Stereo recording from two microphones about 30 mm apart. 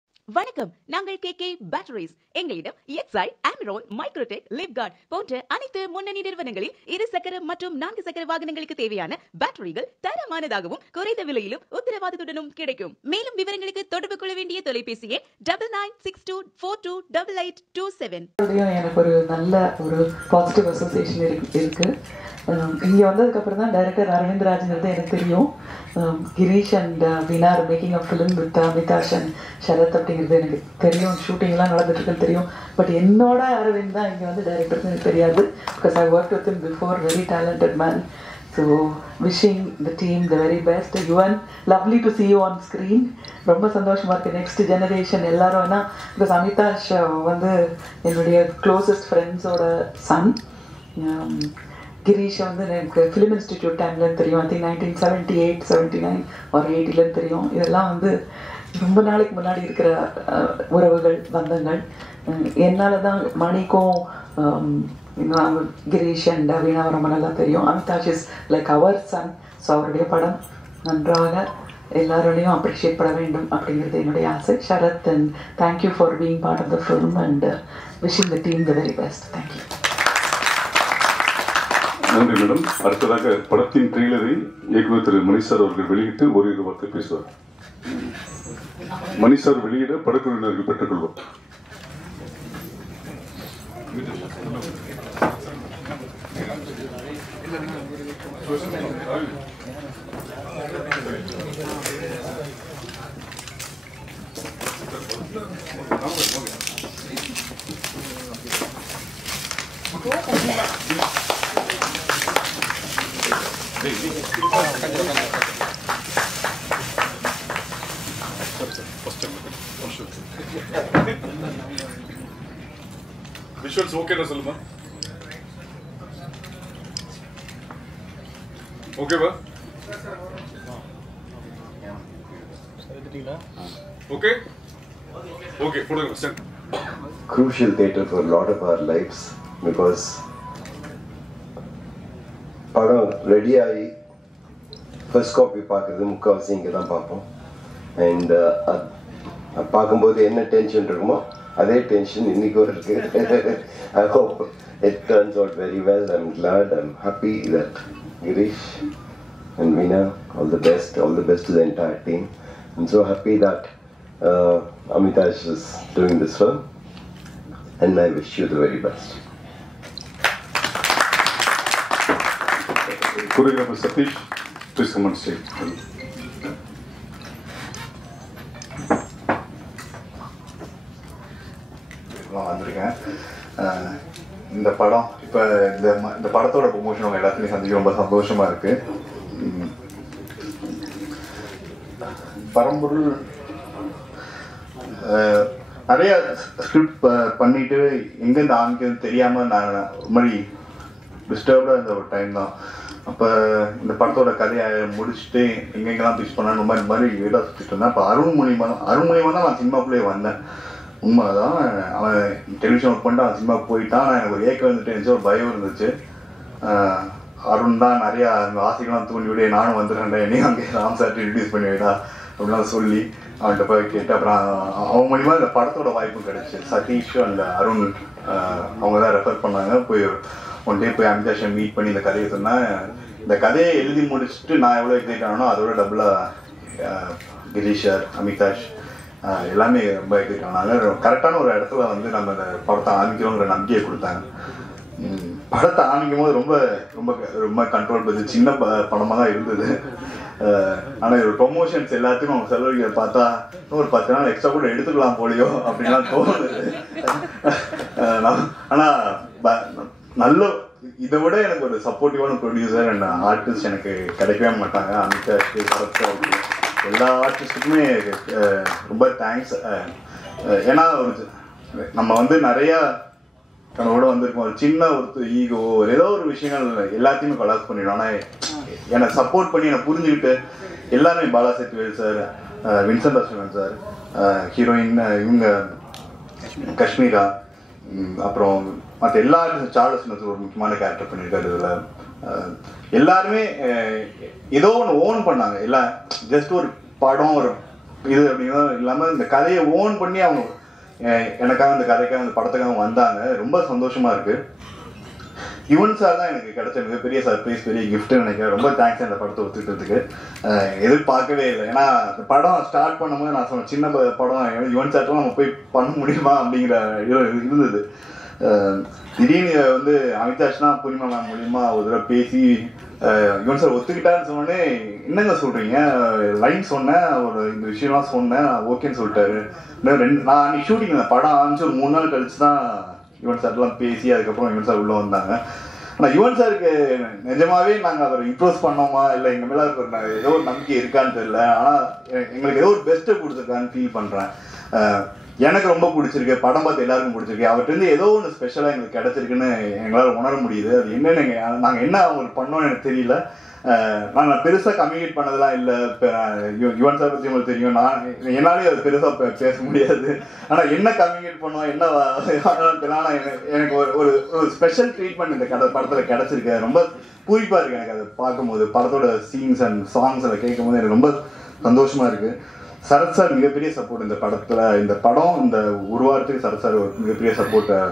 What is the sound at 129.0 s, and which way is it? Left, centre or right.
Speech, centre.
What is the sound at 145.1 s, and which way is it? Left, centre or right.
Speech, centre.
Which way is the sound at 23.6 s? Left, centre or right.
Centre.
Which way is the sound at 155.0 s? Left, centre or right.
Centre.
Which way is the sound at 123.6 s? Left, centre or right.
Centre.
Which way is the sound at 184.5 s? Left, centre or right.
Centre.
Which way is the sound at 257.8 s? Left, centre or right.
Centre.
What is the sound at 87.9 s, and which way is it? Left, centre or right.
A man's voice, centre.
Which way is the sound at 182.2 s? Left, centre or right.
Centre.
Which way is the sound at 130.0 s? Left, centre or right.
Centre.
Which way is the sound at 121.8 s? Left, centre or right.
Centre.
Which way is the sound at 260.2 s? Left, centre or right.
Centre.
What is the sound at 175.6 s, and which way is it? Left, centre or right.
Music, centre.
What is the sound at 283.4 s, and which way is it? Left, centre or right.
A man's voice, centre.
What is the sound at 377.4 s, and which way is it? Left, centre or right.
Speech, right.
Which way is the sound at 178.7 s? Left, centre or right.
Centre.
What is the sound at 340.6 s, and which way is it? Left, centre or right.
A man's voice, centre.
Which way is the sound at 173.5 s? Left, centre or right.
Centre.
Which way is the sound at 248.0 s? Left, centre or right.
Centre.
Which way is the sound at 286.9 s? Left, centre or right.
Centre.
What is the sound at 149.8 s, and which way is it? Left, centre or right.
Speech, centre.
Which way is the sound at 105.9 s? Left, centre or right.
Centre.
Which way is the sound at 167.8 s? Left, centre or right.
Centre.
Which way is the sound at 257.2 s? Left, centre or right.
Centre.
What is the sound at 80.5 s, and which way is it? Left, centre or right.
Applause, centre.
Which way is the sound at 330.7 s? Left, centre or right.
Centre.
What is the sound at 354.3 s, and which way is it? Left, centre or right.
Speech, centre.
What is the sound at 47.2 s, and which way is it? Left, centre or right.
Speech, centre.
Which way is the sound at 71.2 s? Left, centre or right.
Centre.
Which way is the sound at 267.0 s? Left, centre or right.
Centre.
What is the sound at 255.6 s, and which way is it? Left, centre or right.
A man's voice, centre.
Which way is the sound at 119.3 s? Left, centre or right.
Centre.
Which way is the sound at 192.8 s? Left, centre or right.
Centre.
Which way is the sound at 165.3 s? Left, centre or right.
Centre.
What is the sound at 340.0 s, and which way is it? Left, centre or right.
A man's voice, right.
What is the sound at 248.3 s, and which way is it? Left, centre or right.
A man's voice, centre.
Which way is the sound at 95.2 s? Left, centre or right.
Centre.